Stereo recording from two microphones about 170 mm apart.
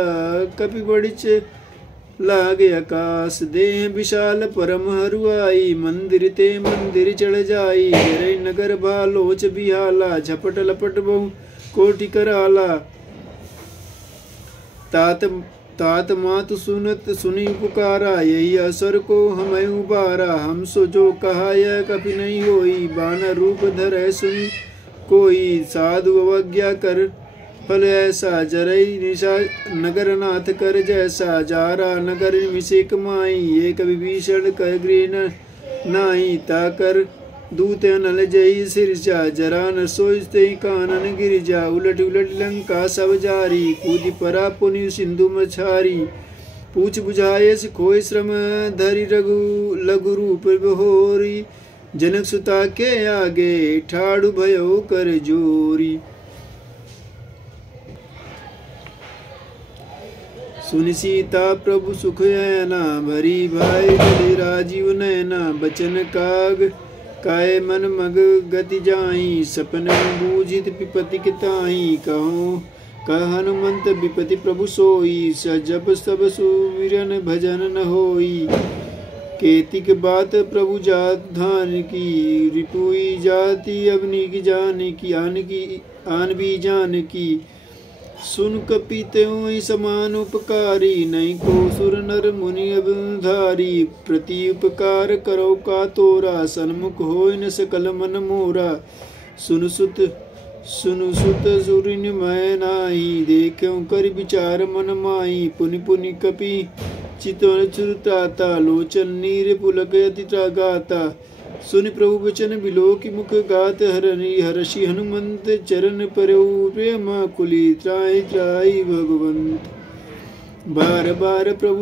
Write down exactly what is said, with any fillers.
कपि बड़िच लागे आकाश देह विशाल परम हरुआई मंदिर ते मंदिर चढ़ जाई जरे नगर बालोच बिहाला झपट लपट बहु कोटि कराला तात तात मात सुनत सुनी पुकारा यही असर को हमें उबारा हम सो जो कहा यह कभी नहीं होई बानर रूप धरे सुनी कोई साधु अवज्ञा कर फल ऐसा जरई निशा नगर नाथ कर जैसा जारा नगर मिसे कमाई ये कभी भीषण कर गृह नाई ताकर दूत नल जई सिरजा जरा न सोचते कानन गिरजा उलट उलट लंका सब जारी कूदी परा पुनि सिंधु मछारी पूछ बुझाए खोए श्रम धरि रघु लघु रूप बहोरी जनक सुता के आगे ठाड़ु भयो कर जोरी सुनि सीता प्रभु सुख ऐना भरी भाई डले राजीव नैना बचन काग काय मन मग गति जाई सपन बूझित विपति किताई कहो कह हनुमंत विपति प्रभु सोई सजप सब सुविरन भजन न होई केतिक बात प्रभु जात धान की रिपुई जाति अवनी की जान की आन की आन भी जान की सुन कपित्यों समान उपकारी नहीं को सुर नर मुनि अवधारी प्रति उपकार करो का तोरा सन्मुख होय न सकल मन मोरा सुन सुत सुन सुत सुरिन मैं नाही देखो कर विचार मन माई पुनि पुनि कपि चितवन चुरताता लोचन नीर पुलक अति गाता सुनि प्रभु वचन बिलोकि मुख गात हरनि हर्षि हनुमंत चरण परौ प्रेम कुली त्राहि त्राहि भगवंत बार बार प्रभु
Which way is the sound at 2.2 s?
15° left (ahead or behind).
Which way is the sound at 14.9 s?
15° left (ahead or behind).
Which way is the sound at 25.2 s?
15° left (ahead or behind).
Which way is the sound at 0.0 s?
15° left (ahead or behind).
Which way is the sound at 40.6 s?
15° left (ahead or behind).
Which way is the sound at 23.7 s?
15° left (ahead or behind).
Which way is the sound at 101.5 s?
25° left (ahead or behind).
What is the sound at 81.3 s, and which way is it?
Speech, 25° left (ahead or behind).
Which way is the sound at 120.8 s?
25° left (ahead or behind).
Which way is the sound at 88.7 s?
25° left (ahead or behind).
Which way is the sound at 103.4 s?
25° left (ahead or behind).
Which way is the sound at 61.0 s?
20° left (ahead or behind).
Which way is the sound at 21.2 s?
15° left (ahead or behind).